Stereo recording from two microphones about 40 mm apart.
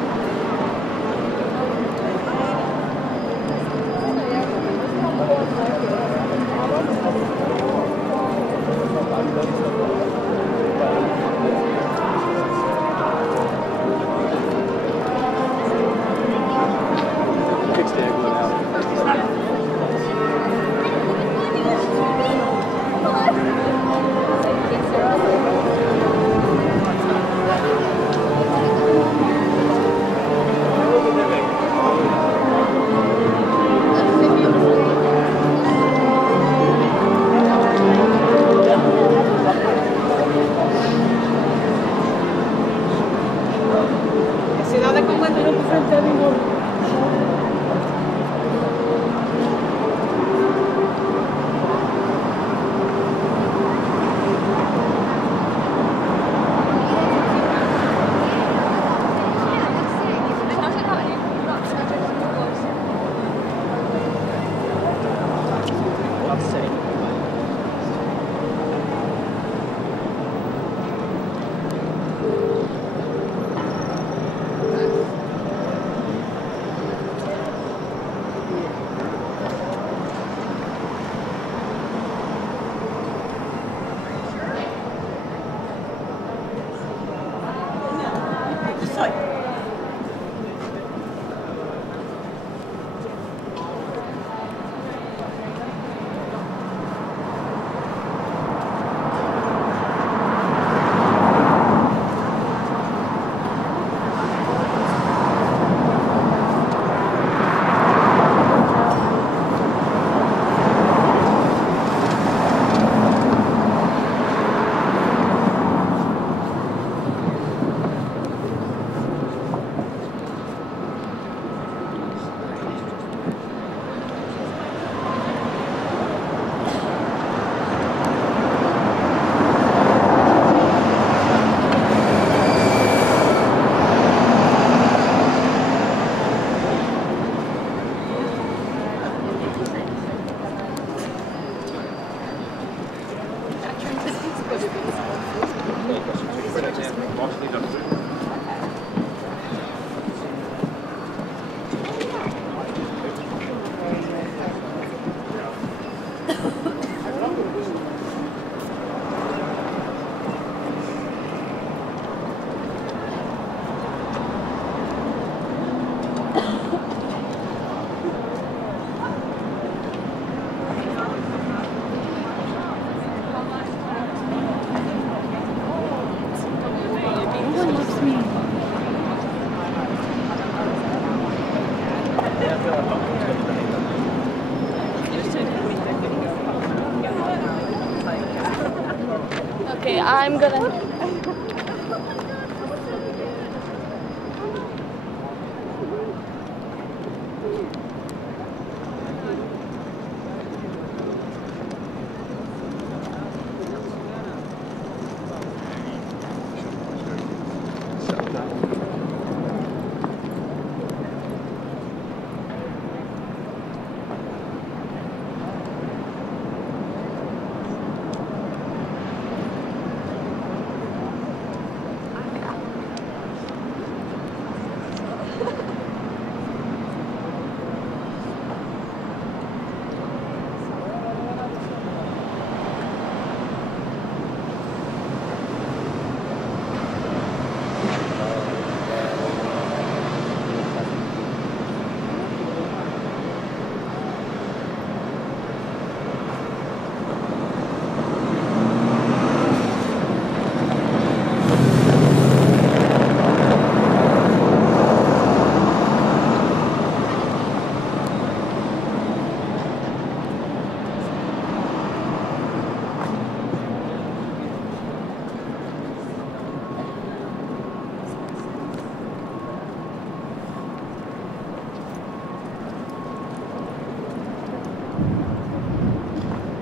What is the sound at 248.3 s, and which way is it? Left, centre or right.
Vehicle, centre.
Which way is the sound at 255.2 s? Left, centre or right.
Left.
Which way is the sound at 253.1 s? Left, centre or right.
Left.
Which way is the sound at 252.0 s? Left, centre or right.
Left.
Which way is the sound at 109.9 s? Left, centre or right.
Centre.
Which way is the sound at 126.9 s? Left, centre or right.
Centre.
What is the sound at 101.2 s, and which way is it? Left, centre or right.
Vehicle, left.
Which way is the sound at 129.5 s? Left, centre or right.
Centre.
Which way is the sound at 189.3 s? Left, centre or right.
Right.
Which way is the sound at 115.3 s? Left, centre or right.
Left.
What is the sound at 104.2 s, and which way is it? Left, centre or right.
Vehicle, centre.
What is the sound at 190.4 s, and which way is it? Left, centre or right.
Speech, centre.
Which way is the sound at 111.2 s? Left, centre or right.
Centre.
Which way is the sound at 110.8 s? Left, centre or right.
Left.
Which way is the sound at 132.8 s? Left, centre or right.
Left.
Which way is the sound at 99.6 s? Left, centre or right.
Centre.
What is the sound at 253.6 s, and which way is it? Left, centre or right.
Vehicle, left.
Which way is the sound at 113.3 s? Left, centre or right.
Centre.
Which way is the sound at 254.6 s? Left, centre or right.
Left.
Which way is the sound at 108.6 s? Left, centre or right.
Left.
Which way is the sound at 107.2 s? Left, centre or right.
Centre.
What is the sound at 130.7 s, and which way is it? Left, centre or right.
Vehicle, centre.